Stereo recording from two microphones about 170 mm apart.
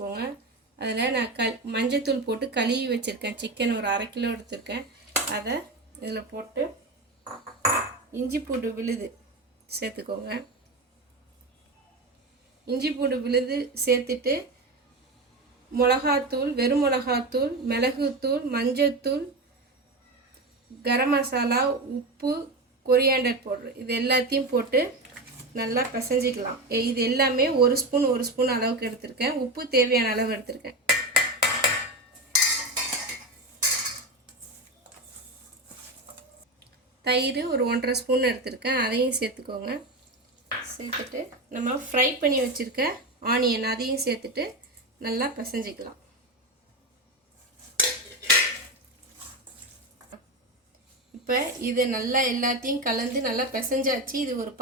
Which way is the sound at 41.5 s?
50° right (ahead or behind).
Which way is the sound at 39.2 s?
65° right (ahead or behind).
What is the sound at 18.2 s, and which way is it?
Speech, 65° right (ahead or behind).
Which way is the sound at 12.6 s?
70° right (ahead or behind).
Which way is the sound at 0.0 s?
65° right (ahead or behind).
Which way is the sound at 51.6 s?
55° right (ahead or behind).